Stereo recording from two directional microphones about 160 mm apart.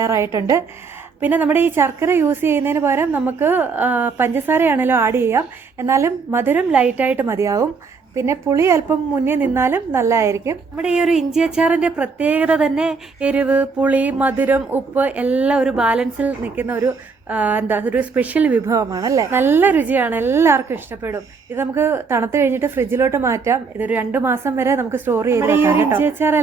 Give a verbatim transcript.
തയ്യാറായിട്ടുണ്ട്. പിന്നെ നമ്മുടെ ഈ ശർക്കര യൂസ് ചെയ്യുന്നതിന് പകരം നമുക്ക് പഞ്ചസാരയാണല്ലോ ആഡ് ചെയ്യാം, എന്നാലും മധുരം ലൈറ്റായിട്ട് മതിയാവും. പിന്നെ പുളി അല്പം മുന്നേ നിന്നാലും നല്ലതായിരിക്കും. നമ്മുടെ ഈ ഒരു ഇഞ്ചി അച്ചാറിൻ്റെ പ്രത്യേകത തന്നെ എരിവ്, പുളി, മധുരം, ഉപ്പ് എല്ലാം ഒരു ബാലൻസിൽ നിൽക്കുന്ന ഒരു എന്താ ഒരു സ്പെഷ്യൽ വിഭവമാണ് അല്ലേ. നല്ല രുചിയാണ്, എല്ലാവർക്കും ഇഷ്ടപ്പെടും. ഇത് നമുക്ക് തണുത്ത് കഴിഞ്ഞിട്ട് ഫ്രിഡ്ജിലോട്ട് മാറ്റാം. ഇതൊരു രണ്ട് മാസം വരെ നമുക്ക് സ്റ്റോർ ചെയ്ത് വെക്കാം. ഇഞ്ചി അച്ചാർ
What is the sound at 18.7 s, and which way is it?
A woman's voice, 20° right (ahead or behind).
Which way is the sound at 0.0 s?
20° right (ahead or behind).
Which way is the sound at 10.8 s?
5° right (ahead or behind).